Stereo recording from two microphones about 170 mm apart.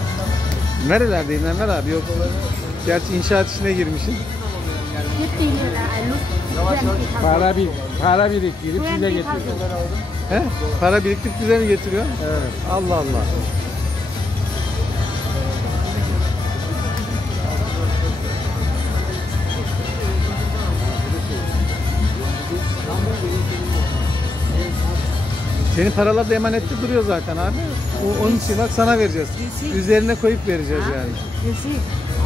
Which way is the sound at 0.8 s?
5° right (ahead or behind).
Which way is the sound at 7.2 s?
35° left (ahead or behind).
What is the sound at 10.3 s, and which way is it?
Speech, 5° right (ahead or behind).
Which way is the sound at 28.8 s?
5° right (ahead or behind).